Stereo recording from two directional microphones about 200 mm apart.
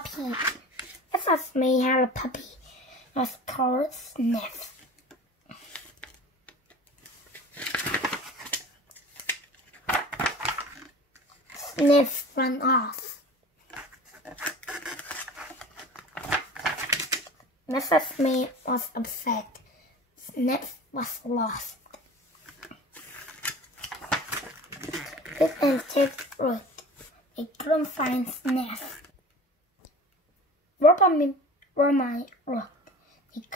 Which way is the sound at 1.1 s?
25° left (ahead or behind).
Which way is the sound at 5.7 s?
5° left (ahead or behind).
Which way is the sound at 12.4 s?
55° left (ahead or behind).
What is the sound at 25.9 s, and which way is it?
A child's voice, 35° left (ahead or behind).